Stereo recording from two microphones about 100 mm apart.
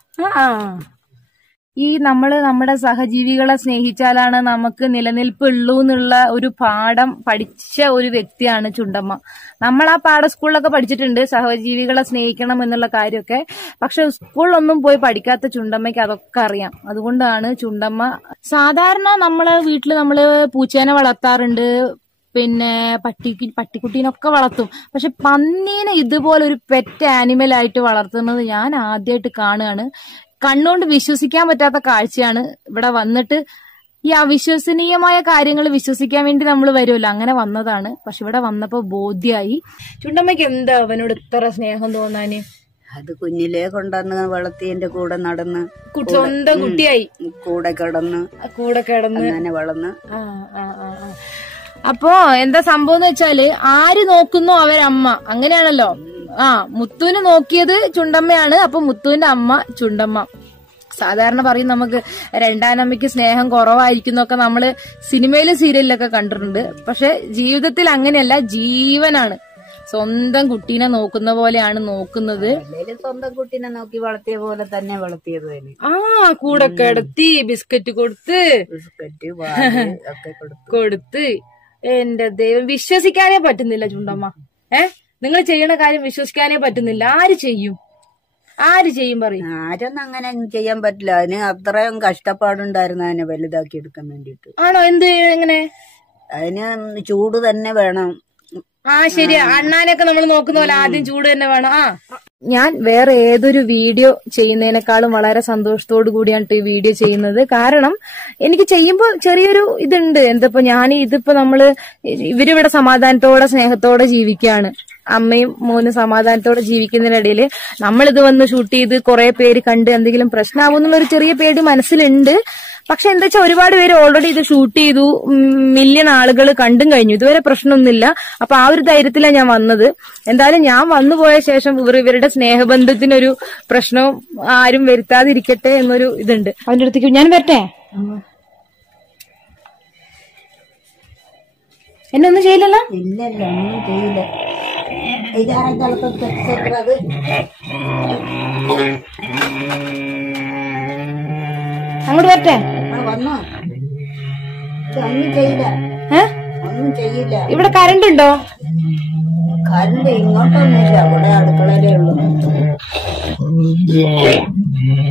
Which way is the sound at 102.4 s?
30° left (ahead or behind).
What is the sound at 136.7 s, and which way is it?
Speech, 5° right (ahead or behind).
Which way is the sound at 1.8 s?
25° left (ahead or behind).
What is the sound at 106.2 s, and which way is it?
Speech, 35° left (ahead or behind).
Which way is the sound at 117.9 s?
15° left (ahead or behind).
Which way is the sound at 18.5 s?
45° left (ahead or behind).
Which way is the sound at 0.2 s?
20° right (ahead or behind).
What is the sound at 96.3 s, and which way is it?
Speech, 20° left (ahead or behind).